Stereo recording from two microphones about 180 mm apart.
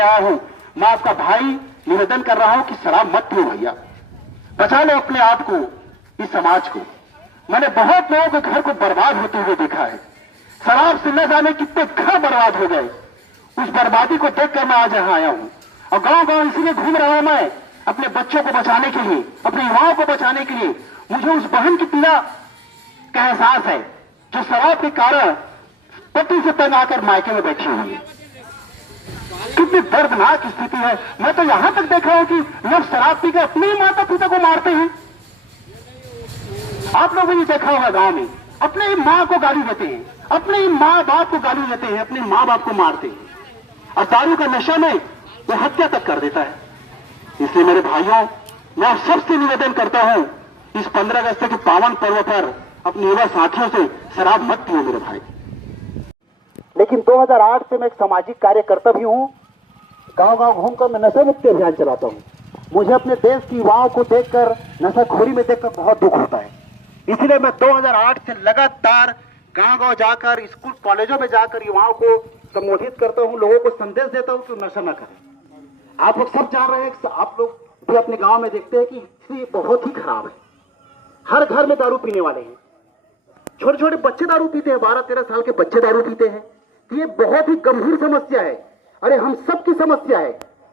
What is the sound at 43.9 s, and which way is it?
Speech, 20° left (ahead or behind).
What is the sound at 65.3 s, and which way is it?
A man's voice, 40° left (ahead or behind).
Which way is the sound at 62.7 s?
20° left (ahead or behind).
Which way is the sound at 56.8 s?
Centre (ahead or behind).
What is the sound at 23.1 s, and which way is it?
Speech, 25° left (ahead or behind).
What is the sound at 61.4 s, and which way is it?
Speech, centre (ahead or behind).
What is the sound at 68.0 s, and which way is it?
A man's voice, 55° left (ahead or behind).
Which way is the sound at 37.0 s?
20° left (ahead or behind).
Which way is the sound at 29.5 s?
20° left (ahead or behind).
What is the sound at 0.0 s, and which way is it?
A man's voice, 30° left (ahead or behind).